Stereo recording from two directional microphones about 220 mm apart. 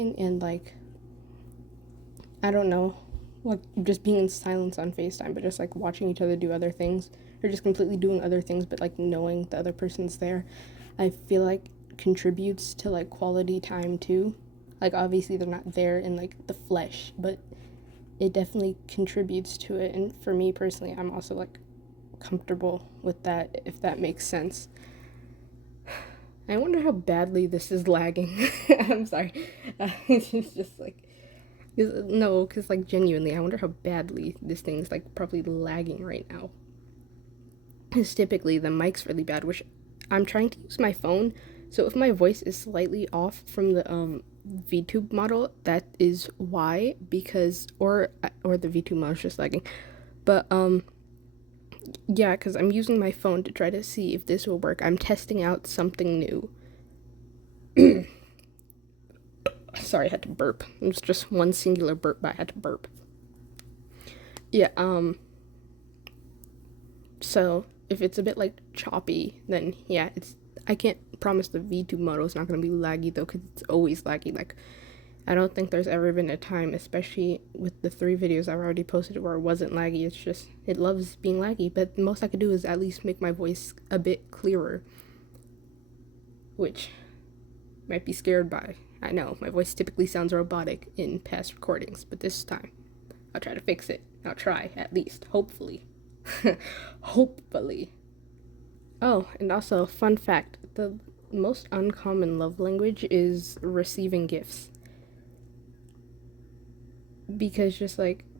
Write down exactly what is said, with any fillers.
and like, I don't know, like just being in silence on FaceTime, but just like watching each other do other things, or just completely doing other things, but like knowing the other person's there, I feel like contributes to like quality time too. Like obviously they're not there in like the flesh, but it definitely contributes to it. And for me personally, I'm also like comfortable with that, if that makes sense. I wonder how badly this is lagging. I'm sorry. Uh, it's just like, no, because like genuinely, I wonder how badly this thing's like probably lagging right now. Because typically the mic's really bad, which I'm trying to use my phone. So if my voice is slightly off from the um VTube model, that is why, because, or, or the VTube model is just lagging. But um, yeah, because I'm using my phone to try to see if this will work. I'm testing out something new. Sorry, I had to burp. It was just one singular burp, but I had to burp. Yeah, um, so if it's a bit like choppy, then yeah, it's, I can't promise the VTube model is not going to be laggy though, because it's always laggy. Like, I don't think there's ever been a time, especially with the three videos I've already posted, where it wasn't laggy. It's just, it loves being laggy, but the most I could do is at least make my voice a bit clearer, which might be scared by. I know, my voice typically sounds robotic in past recordings, but this time, I'll try to fix it. I'll try, at least, hopefully. Hopefully. Oh, and also, fun fact, the most uncommon love language is receiving gifts. Because just like,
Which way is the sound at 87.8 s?
50° right (ahead or behind).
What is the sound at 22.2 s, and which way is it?
Speech, 50° right (ahead or behind).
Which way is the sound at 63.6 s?
50° right (ahead or behind).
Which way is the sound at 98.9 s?
50° right (ahead or behind).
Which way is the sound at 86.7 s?
50° right (ahead or behind).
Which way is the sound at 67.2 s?
50° right (ahead or behind).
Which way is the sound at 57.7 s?
50° right (ahead or behind).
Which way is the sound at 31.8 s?
50° right (ahead or behind).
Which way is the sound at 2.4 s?
50° right (ahead or behind).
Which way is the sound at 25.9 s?
45° right (ahead or behind).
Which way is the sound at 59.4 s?
50° right (ahead or behind).